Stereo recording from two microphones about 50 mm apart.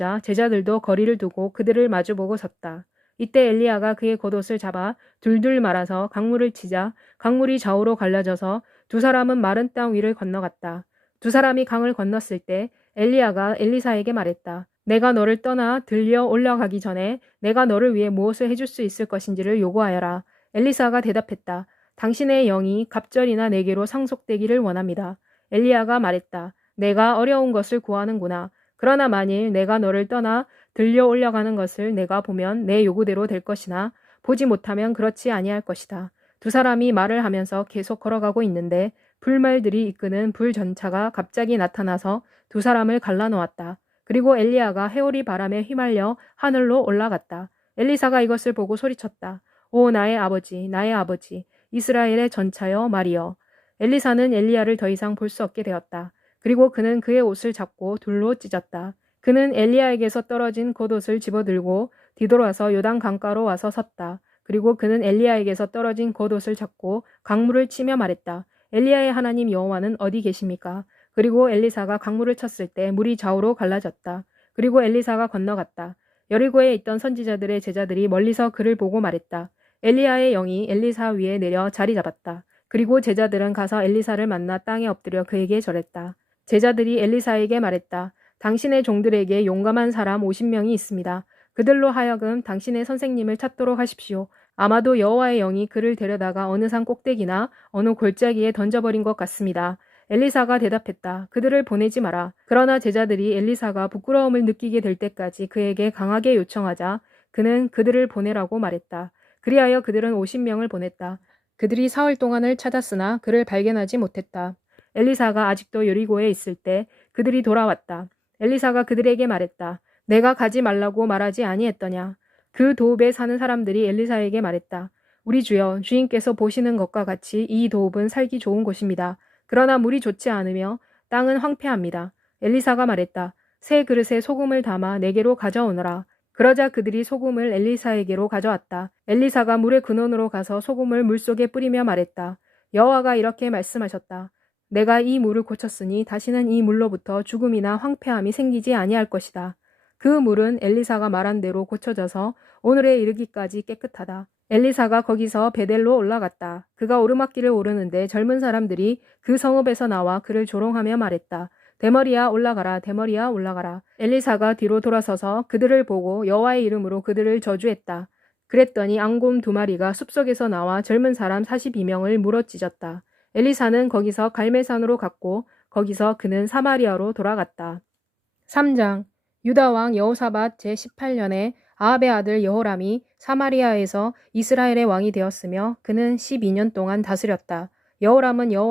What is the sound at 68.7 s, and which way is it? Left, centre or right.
Speech, left.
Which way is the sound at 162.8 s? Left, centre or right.
Left.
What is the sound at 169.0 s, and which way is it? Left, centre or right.
Speech, left.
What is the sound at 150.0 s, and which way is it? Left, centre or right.
Speech, left.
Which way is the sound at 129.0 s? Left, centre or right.
Centre.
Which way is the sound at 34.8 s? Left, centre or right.
Centre.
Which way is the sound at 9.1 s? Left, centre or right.
Left.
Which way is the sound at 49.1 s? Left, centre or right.
Left.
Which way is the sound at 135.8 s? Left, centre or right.
Left.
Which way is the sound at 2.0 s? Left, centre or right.
Centre.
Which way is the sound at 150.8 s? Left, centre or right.
Left.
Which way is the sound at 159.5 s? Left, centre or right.
Left.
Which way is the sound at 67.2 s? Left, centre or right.
Left.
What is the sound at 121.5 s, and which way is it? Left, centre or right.
A woman's voice, centre.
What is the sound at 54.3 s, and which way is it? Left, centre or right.
Speech, left.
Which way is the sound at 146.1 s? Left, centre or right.
Left.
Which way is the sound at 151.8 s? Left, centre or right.
Left.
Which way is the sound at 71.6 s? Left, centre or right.
Left.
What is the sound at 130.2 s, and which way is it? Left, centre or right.
Speech, left.